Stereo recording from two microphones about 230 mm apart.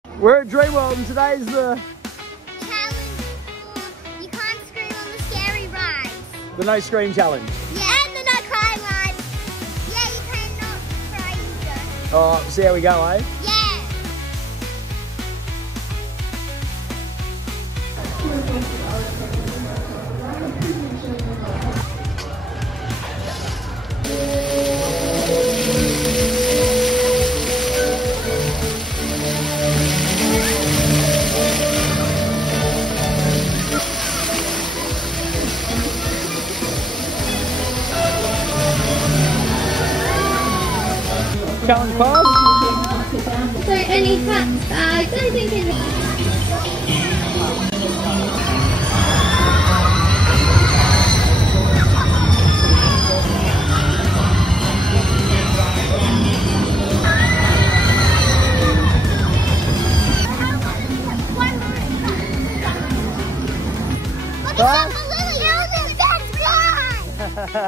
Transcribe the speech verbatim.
We're at Dreamworld and today's the challenge for you can't scream on the scary rides. The no scream challenge. Yeah, and the no crying ride. Yeah, you cannot cry either. Alright, see how we go, eh? Yeah. Challenge pass? So any cats? Uh, I don't think any. Look at some balloons!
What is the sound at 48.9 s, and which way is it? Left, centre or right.
Music, centre.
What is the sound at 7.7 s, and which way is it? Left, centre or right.
Music, centre.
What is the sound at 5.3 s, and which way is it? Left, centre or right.
Music, centre.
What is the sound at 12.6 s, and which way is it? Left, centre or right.
Speech, right.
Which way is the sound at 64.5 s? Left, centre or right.
Centre.